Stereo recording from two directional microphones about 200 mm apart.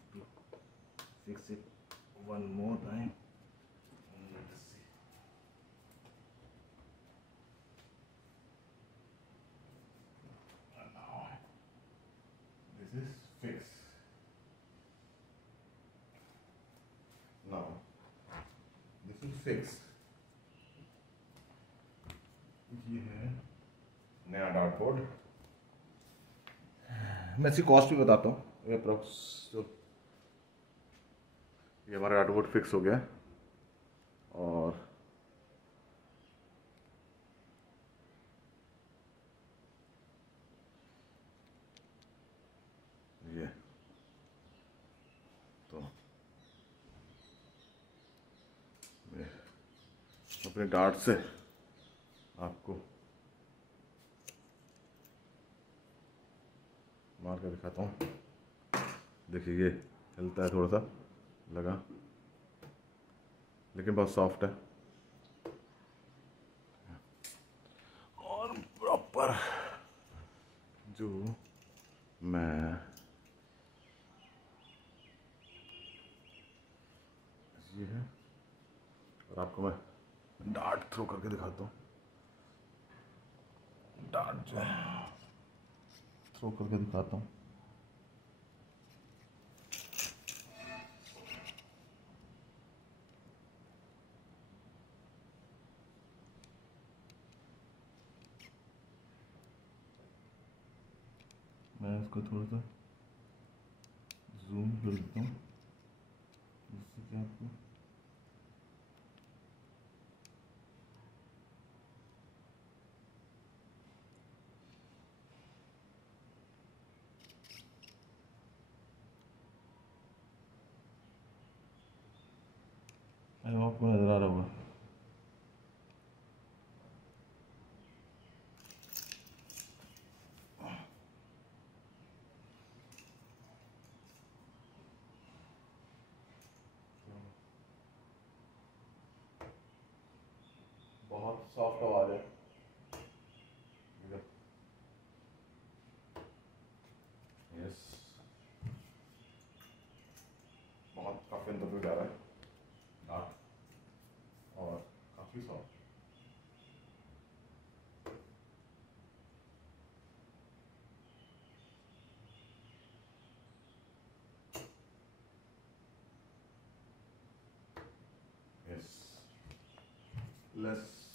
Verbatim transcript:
Fix it one more time. And let us see. And now this is fixed. Now this is fixed. ये है नया dart board. मैं इसकी cost भी बताता हूँ। अप्रोक्स ये हमारा डार्ट बोर्ड फिक्स हो गया और ये तो अपने डार्ट से आपको मार कर दिखाता हूँ। देखिए ये हिलता है, थोड़ा सा लगा लेकिन बहुत सॉफ्ट है और प्रॉपर जो मैं ये है और आपको मैं डार्ट थ्रो करके दिखाता हूँ। डार्ट जो है थ्रो करके दिखाता हूँ। मैं इसको थोड़ा सा जूम कर देता हूँ जिससे कि आपको आपको नजर आ रहा होगा। बहुत सॉफ्ट आवाज है। यस, बहुत काफी अंदर तक जा रहा है और काफी सॉफ्ट। Yes, let's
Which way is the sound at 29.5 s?
20° right (ahead or behind).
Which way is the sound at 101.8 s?
25° right (ahead or behind).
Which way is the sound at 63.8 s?
Centre (ahead or behind).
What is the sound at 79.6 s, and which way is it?
Speech, 25° right (ahead or behind).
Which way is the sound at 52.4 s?
5° left (ahead or behind).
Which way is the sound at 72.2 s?
Centre (ahead or behind).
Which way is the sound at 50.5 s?
Centre (ahead or behind).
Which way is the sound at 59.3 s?
Centre (ahead or behind).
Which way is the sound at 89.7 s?
30° left (ahead or behind).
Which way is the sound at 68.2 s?
10° left (ahead or behind).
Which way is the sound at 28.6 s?
35° right (ahead or behind).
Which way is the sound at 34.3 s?
10° right (ahead or behind).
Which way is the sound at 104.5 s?
30° right (ahead or behind).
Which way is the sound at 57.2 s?
Centre (ahead or behind).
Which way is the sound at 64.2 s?
Centre (ahead or behind).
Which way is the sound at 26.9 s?
55° right (ahead or behind).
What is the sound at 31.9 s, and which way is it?
Speech, 5° left (ahead or behind).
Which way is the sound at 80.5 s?
5° right (ahead or behind).